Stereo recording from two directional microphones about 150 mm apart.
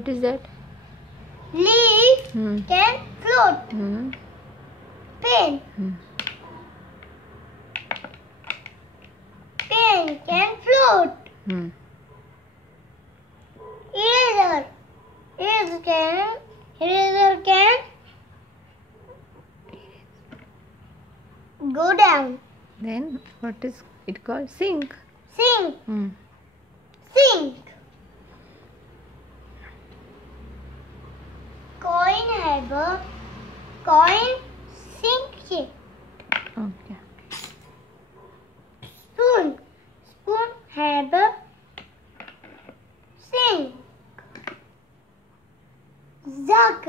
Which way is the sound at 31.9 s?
10° right (ahead or behind).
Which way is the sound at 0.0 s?
5° right (ahead or behind).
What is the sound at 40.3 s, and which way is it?
A child's voice, 15° right (ahead or behind).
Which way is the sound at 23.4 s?
10° right (ahead or behind).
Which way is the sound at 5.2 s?
20° right (ahead or behind).